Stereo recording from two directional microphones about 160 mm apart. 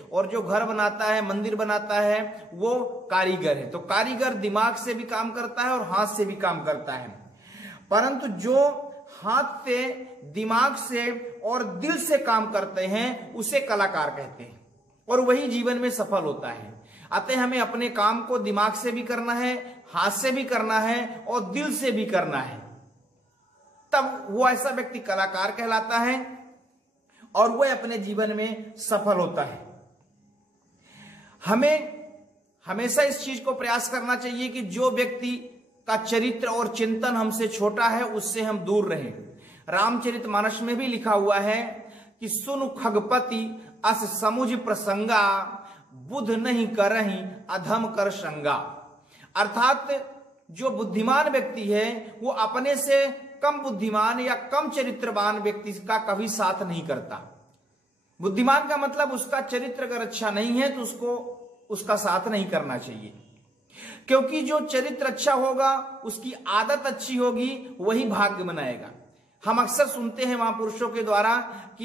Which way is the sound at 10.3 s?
5° right (ahead or behind).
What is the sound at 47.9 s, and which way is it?
A man's voice, centre (ahead or behind).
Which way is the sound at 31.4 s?
10° right (ahead or behind).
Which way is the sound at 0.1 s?
5° right (ahead or behind).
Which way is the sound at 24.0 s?
5° right (ahead or behind).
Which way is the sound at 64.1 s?
5° right (ahead or behind).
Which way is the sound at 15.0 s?
10° right (ahead or behind).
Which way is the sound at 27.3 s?
15° right (ahead or behind).